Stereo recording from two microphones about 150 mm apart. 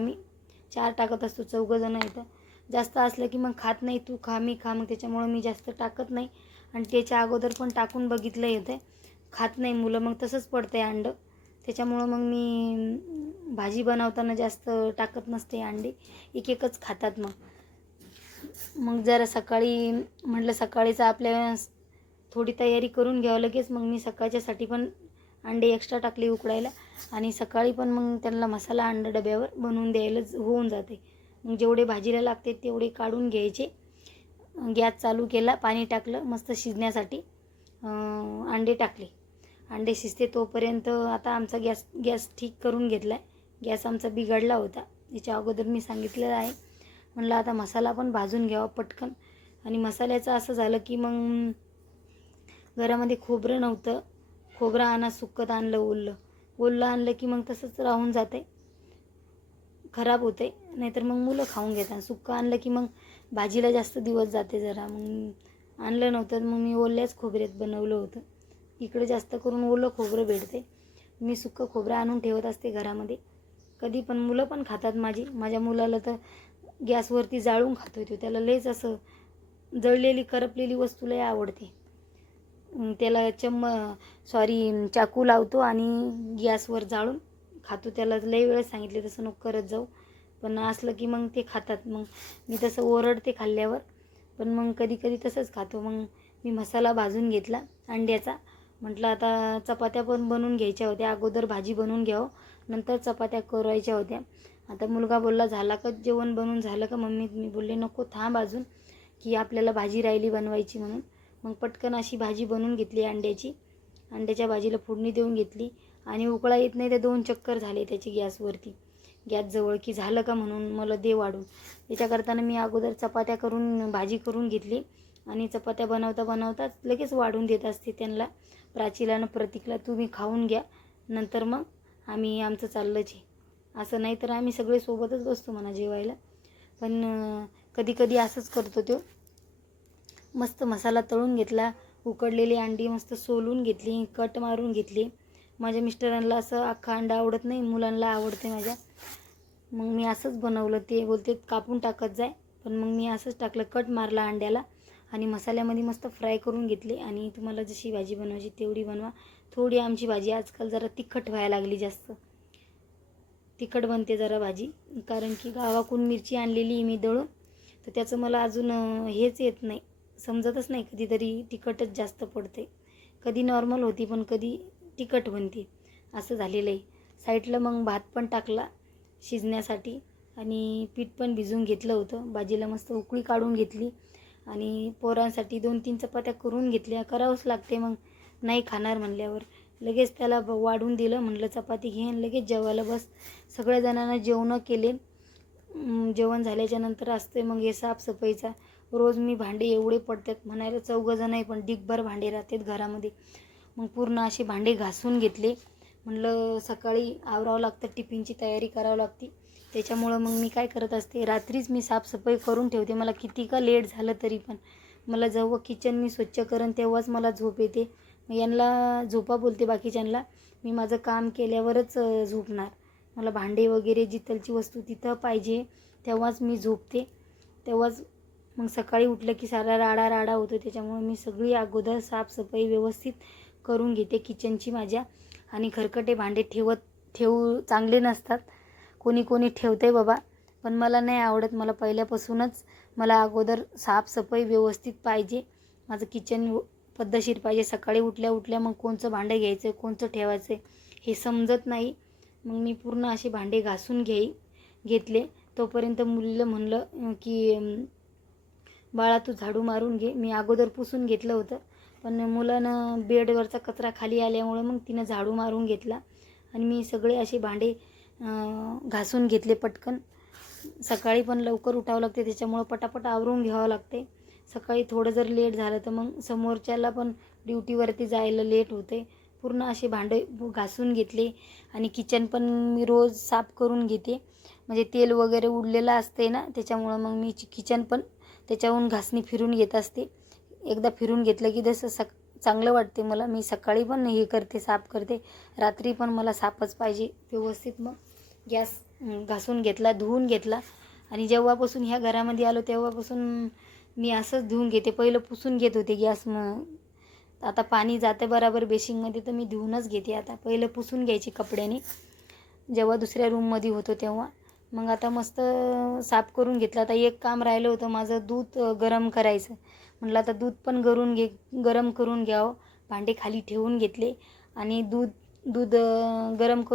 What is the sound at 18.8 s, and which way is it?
Speech, 25° left (ahead or behind).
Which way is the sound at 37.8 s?
45° left (ahead or behind).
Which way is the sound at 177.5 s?
30° left (ahead or behind).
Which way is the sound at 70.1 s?
35° left (ahead or behind).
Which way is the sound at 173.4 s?
35° left (ahead or behind).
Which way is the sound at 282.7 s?
30° left (ahead or behind).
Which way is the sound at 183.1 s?
30° left (ahead or behind).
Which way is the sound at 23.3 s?
45° left (ahead or behind).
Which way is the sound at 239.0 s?
10° left (ahead or behind).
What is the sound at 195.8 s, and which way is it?
A woman's voice, 35° left (ahead or behind).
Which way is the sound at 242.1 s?
20° left (ahead or behind).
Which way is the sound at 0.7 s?
45° left (ahead or behind).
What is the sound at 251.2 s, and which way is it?
A woman's voice, 35° left (ahead or behind).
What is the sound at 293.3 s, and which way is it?
Speech, 25° left (ahead or behind).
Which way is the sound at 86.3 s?
35° left (ahead or behind).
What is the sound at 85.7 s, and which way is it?
Speech, 15° left (ahead or behind).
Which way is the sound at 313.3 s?
20° left (ahead or behind).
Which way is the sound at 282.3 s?
20° left (ahead or behind).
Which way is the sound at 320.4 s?
30° left (ahead or behind).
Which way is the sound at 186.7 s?
50° left (ahead or behind).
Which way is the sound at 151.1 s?
40° left (ahead or behind).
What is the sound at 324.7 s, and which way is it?
Speech, 35° left (ahead or behind).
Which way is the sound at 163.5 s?
50° left (ahead or behind).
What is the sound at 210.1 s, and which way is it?
A woman's voice, 40° left (ahead or behind).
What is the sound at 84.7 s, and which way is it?
Speech, 15° left (ahead or behind).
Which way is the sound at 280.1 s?
40° left (ahead or behind).